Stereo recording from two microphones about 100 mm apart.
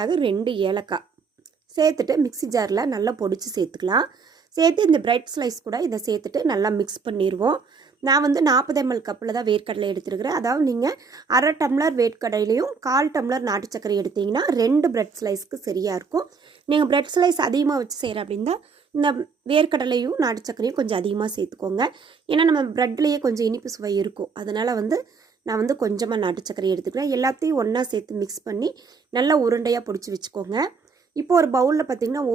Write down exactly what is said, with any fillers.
அது ரெண்டு ஏலக்காய் சேர்த்துட்டு மிக்ஸி ஜாரில் நல்லா பொடிச்சு சேர்த்துக்கலாம். சேர்த்து இந்த பிரெட் ஸ்லைஸ் கூட இதை சேர்த்துட்டு நல்லா மிக்ஸ் பண்ணிடுவோம். நான் வந்து நாற்பது எம்எல் கப்பில் தான் வேர்க்கடலை எடுத்துருக்கிறேன். அதாவது நீங்கள் அரை டம்ளர் வேர்க்கடலையும் கால் டம்ளர் நாட்டு சக்கரை எடுத்திங்கன்னா ரெண்டு பிரெட் ஸ்லைஸ்க்கு சரியாக இருக்கும். நீங்கள் பிரெட் ஸ்லைஸ் அதிகமாக வச்சு செய்கிற அப்படின்னா இந்த வேர்க்கடலையும் நாட்டு சக்கரையும் கொஞ்சம் அதிகமாக சேர்த்துக்கோங்க. ஏன்னா நம்ம ப்ரெட்லேயே கொஞ்சம் இனிப்பு சுவை இருக்கும். அதனால் வந்து நான் வந்து கொஞ்சமாக நாட்டு சக்கரை எடுத்துக்கிறேன். எல்லாத்தையும் ஒன்றா சேர்த்து மிக்ஸ் பண்ணி நல்லா உருண்டையாக பிடிச்சி வச்சுக்கோங்க. இப்போ ஒரு பவுலில் பார்த்திங்கன்னா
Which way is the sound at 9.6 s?
60° right (ahead or behind).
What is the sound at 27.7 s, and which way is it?
Speech, 45° right (ahead or behind).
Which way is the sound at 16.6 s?
55° right (ahead or behind).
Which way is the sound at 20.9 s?
60° right (ahead or behind).